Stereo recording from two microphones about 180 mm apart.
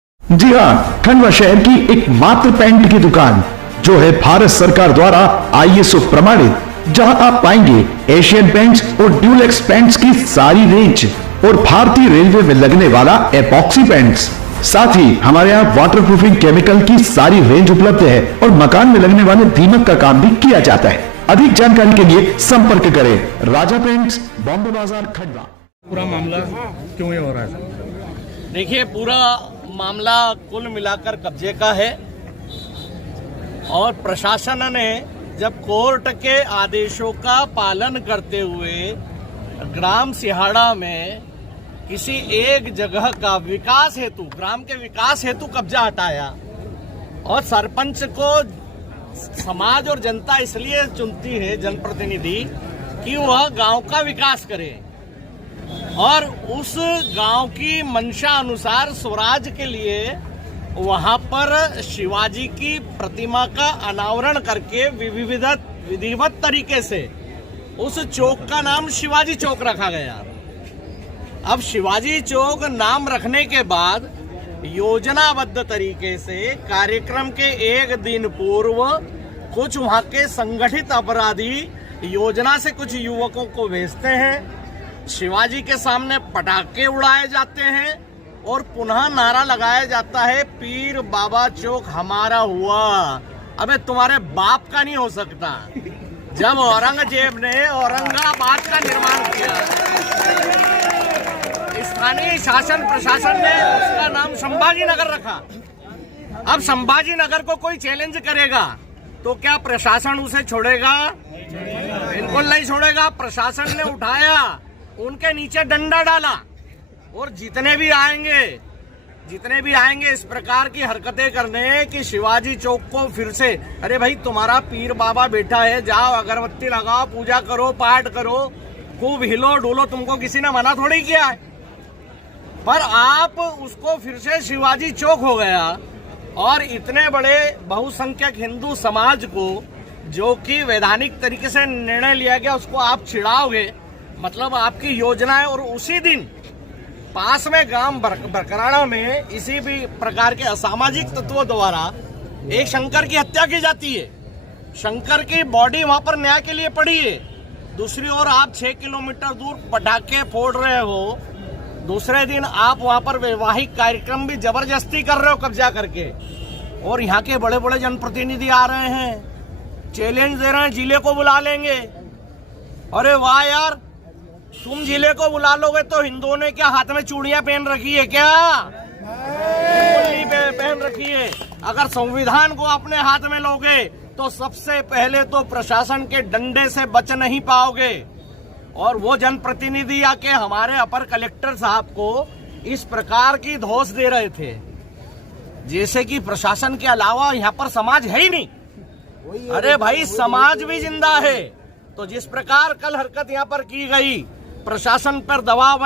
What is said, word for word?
जी हाँ, खंडवा शहर की एक मात्र पैंट की दुकान जो है भारत सरकार द्वारा आई एस ओ प्रमाणित, जहां आप पाएंगे एशियन पेंट्स और ड्यूलेक्स पेंट्स की सारी रेंज और भारतीय रेलवे में लगने वाला एपॉक्सी पेंट्स। साथ ही हमारे यहाँ वाटरप्रूफिंग केमिकल की सारी रेंज उपलब्ध है और मकान में लगने वाले दीमक का काम भी किया जाता है। अधिक जानकारी के लिए संपर्क करें राजा पेंट्स, बॉम्बे बाजार, खंडवा। पूरा मामला क्यों ये हो रहा है? देखिए, पूरा मामला कुल मिलाकर कब्जे का है और प्रशासन ने जब कोर्ट के आदेशों का पालन करते हुए ग्राम सिहाड़ा में किसी एक जगह का विकास हेतु, ग्राम के विकास हेतु कब्जा हटाया और सरपंच को समाज और जनता इसलिए चुनती है, जनप्रतिनिधि, कि वह गांव का विकास करे और उस गांव की मंशा अनुसार स्वराज के लिए वहां पर शिवाजी की प्रतिमा का अनावरण करके विधिवत विधिवत तरीके से उस चौक का नाम शिवाजी चौक रखा गया। अब शिवाजी चौक नाम रखने के बाद योजनाबद्ध तरीके से कार्यक्रम के एक दिन पूर्व कुछ वहां के संगठित अपराधी योजना से कुछ युवकों को भेजते हैं, शिवाजी के सामने पटाखे उड़ाए जाते हैं और पुनः नारा लगाया जाता है, पीर बाबा चौक हमारा हुआ। अबे तुम्हारे बाप का नहीं हो सकता। जब औरंगजेब ने औरंगाबाद का निर्माण किया, स्थानीय शासन प्रशासन ने उसका नाम संभाजी नगर रखा। अब संभाजी नगर को कोई चैलेंज करेगा तो क्या प्रशासन उसे छोड़ेगा? बिल्कुल नहीं छोड़ेगा। प्रशासन ने उठाया, उनके नीचे डंडा डाला और जितने भी आएंगे जितने भी आएंगे इस प्रकार की हरकतें करने कि शिवाजी चौक को फिर से, अरे भाई तुम्हारा पीर बाबा बैठा है, जाओ अगरबत्ती लगाओ, पूजा करो, पाठ करो, खूब हिलो डोलो, तुमको किसी ने मना थोड़ी किया है। पर आप उसको फिर से शिवाजी चौक हो गया और इतने बड़े बहुसंख्यक हिंदू समाज को, जो कि वैधानिक तरीके से निर्णय लिया गया, उसको आप छिड़ाओगे। मतलब आपकी योजना है। और उसी दिन पास में गांव बरकराना में इसी भी प्रकार के असामाजिक तत्वों द्वारा एक शंकर की हत्या की जाती है। शंकर की बॉडी वहां पर न्याय के लिए पड़ी है। दूसरी ओर आप छह किलोमीटर दूर पटाखे फोड़ रहे हो, दूसरे दिन आप वहां पर वैवाहिक कार्यक्रम भी जबरदस्ती कर रहे हो कब्जा करके, और यहाँ के बड़े बड़े जनप्रतिनिधि आ रहे हैं, चैलेंज दे रहे हैं, जिले को बुला लेंगे। अरे वाह यार, तुम जिले को बुला लोगे तो हिंदुओं ने क्या हाथ में चूड़ियां पहन रखी है क्या? पहन रखी है। अगर संविधान को अपने हाथ में लोगे तो सबसे पहले तो प्रशासन के डंडे से बच नहीं पाओगे। और वो जनप्रतिनिधि आके हमारे अपर कलेक्टर साहब को इस प्रकार की धौंस दे रहे थे जैसे कि प्रशासन के अलावा यहाँ पर समाज है ही नहीं। अरे भाई, समाज भी जिंदा है। तो जिस प्रकार कल हरकत यहाँ पर की गई, प्रशासन पर दबाव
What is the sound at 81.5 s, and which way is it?
Music, centre (ahead or behind).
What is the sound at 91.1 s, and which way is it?
Speech, centre (ahead or behind).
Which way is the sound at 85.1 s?
Centre (ahead or behind).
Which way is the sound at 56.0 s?
Centre (ahead or behind).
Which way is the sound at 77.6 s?
40° left (ahead or behind).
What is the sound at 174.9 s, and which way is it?
Speech, centre (ahead or behind).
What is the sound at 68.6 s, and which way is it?
Speech, centre (ahead or behind).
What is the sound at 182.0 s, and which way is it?
Speech, centre (ahead or behind).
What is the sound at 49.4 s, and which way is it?
Speech, 40° left (ahead or behind).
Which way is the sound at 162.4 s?
Centre (ahead or behind).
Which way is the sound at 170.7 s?
Centre (ahead or behind).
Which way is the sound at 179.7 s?
35° left (ahead or behind).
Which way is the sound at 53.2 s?
5° left (ahead or behind).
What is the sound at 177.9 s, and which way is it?
Speech, centre (ahead or behind).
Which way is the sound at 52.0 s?
45° left (ahead or behind).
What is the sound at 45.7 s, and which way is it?
Speech, 5° left (ahead or behind).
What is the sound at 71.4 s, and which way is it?
Speech, centre (ahead or behind).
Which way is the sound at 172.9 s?
Centre (ahead or behind).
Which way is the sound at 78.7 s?
10° left (ahead or behind).